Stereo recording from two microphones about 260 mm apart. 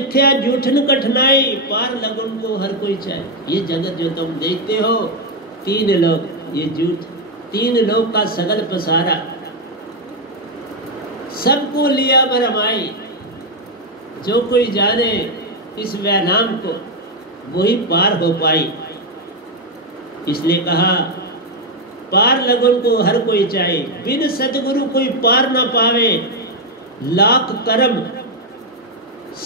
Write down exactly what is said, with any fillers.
मिथ्या जूठन कठिनाई पार लगन को हर कोई चाहे। ये जगत जो तुम देखते हो तीन लोग, ये झूठ, तीन लोग का सगल पसारा, सबको लिया भरमाई। जो कोई जाने इस वैनाम को वही पार हो पाई। इसलिए कहा पार लगन को हर कोई चाहे, बिन सतगुरु कोई पार ना पावे। लाख कर्म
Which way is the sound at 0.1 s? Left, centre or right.
Left.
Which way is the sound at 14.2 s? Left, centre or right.
Left.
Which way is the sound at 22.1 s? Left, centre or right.
Left.